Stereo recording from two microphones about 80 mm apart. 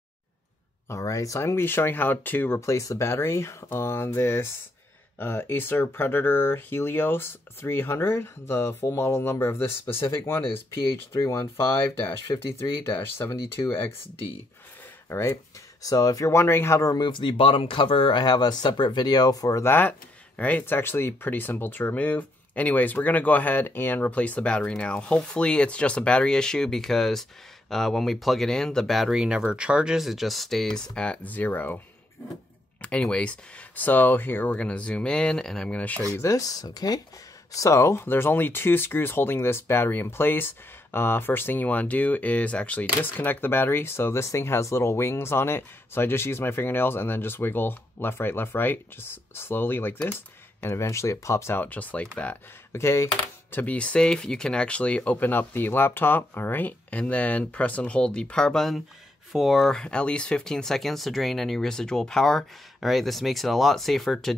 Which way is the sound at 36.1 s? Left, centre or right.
Left.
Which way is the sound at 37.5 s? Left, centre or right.
Left.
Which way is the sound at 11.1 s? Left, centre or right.
Left.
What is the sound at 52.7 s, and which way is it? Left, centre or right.
Speech, left.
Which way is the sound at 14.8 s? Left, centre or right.
Left.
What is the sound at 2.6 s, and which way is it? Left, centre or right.
Speech, left.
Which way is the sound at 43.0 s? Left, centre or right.
Left.